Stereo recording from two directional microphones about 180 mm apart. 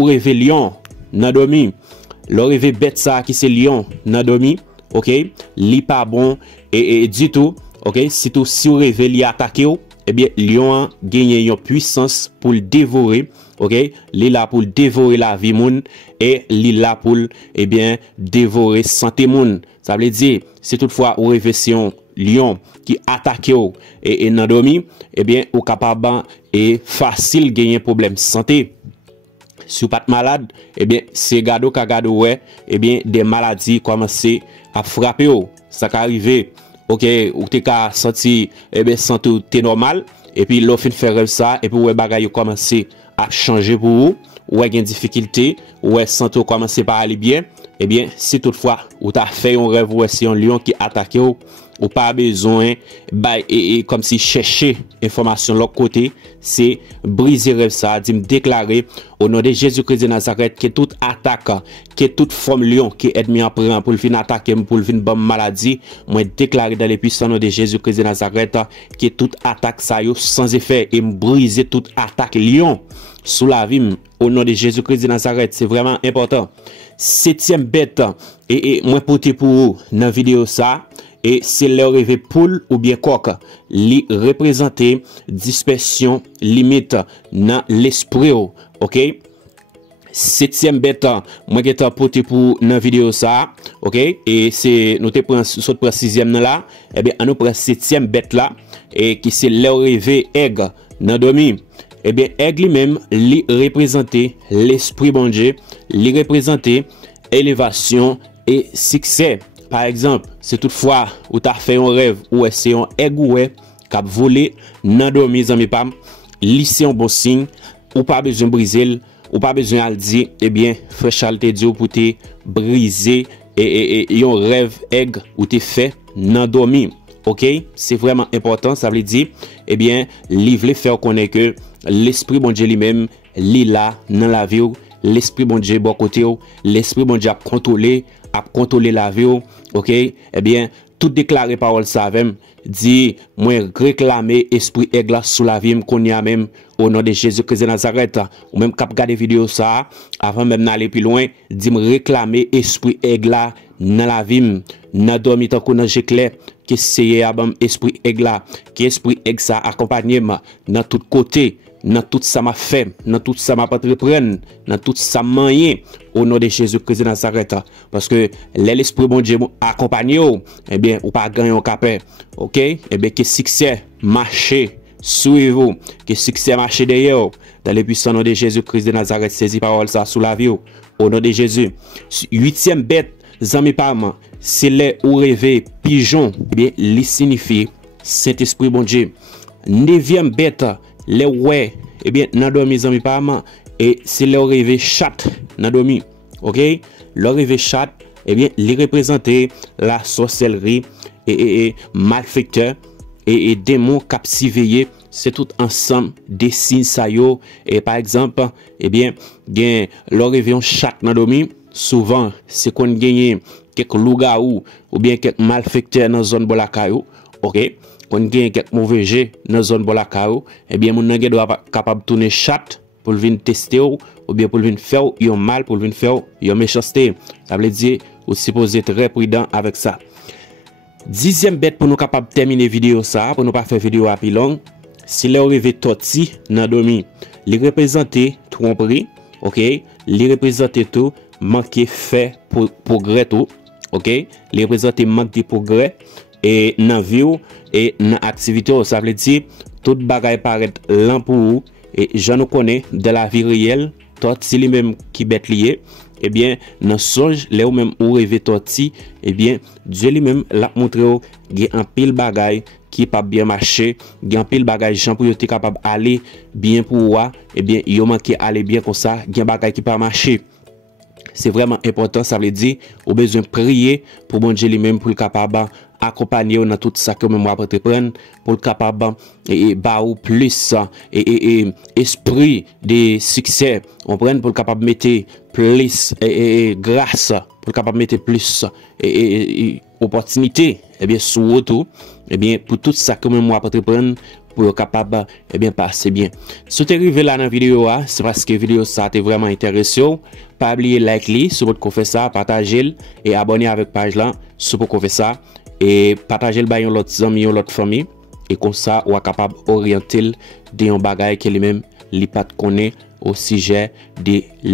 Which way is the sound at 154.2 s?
20° left (ahead or behind).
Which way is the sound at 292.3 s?
35° left (ahead or behind).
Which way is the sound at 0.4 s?
45° left (ahead or behind).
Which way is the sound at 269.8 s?
40° left (ahead or behind).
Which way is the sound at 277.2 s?
45° left (ahead or behind).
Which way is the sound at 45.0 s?
25° left (ahead or behind).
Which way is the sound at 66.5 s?
40° left (ahead or behind).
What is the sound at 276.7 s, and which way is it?
Speech, 30° left (ahead or behind).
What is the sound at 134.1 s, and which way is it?
Speech, 40° left (ahead or behind).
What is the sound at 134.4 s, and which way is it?
Speech, 30° left (ahead or behind).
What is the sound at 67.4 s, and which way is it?
Speech, 25° left (ahead or behind).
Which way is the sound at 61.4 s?
25° left (ahead or behind).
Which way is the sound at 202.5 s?
30° left (ahead or behind).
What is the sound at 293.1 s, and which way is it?
Speech, 45° left (ahead or behind).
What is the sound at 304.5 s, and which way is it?
Speech, 25° left (ahead or behind).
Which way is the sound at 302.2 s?
45° left (ahead or behind).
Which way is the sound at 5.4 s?
25° left (ahead or behind).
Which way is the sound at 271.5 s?
45° left (ahead or behind).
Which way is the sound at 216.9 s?
30° left (ahead or behind).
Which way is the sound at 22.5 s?
30° left (ahead or behind).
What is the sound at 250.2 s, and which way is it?
Speech, 45° left (ahead or behind).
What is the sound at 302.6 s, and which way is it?
Speech, 30° left (ahead or behind).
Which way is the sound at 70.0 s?
25° left (ahead or behind).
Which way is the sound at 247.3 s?
30° left (ahead or behind).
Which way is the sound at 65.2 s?
35° left (ahead or behind).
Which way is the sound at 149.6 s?
45° left (ahead or behind).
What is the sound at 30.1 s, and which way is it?
Speech, 35° left (ahead or behind).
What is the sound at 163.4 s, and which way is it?
Speech, 40° left (ahead or behind).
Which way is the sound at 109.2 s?
40° left (ahead or behind).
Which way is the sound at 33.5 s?
30° left (ahead or behind).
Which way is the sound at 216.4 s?
45° left (ahead or behind).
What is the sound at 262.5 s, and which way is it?
Speech, 30° left (ahead or behind).